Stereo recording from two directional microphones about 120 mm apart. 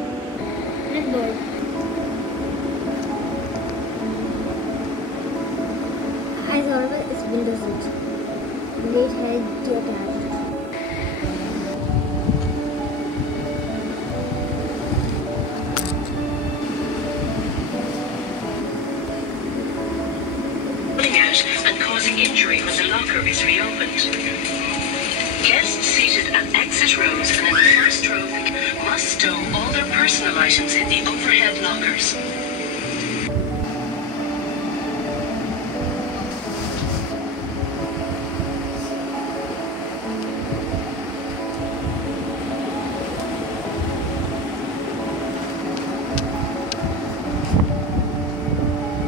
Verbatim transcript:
Netball. As always, it's build it. Late head to attack. And causing injury when the locker is reopened. Guests seated at exit rows and in the first row must stow all their personal items in the overhead lockers.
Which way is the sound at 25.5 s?
65° left (ahead or behind).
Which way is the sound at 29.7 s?
70° left (ahead or behind).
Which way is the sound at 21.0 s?
65° left (ahead or behind).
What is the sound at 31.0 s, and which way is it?
Speech, 85° left.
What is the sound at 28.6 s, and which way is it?
Speech, 55° left (ahead or behind).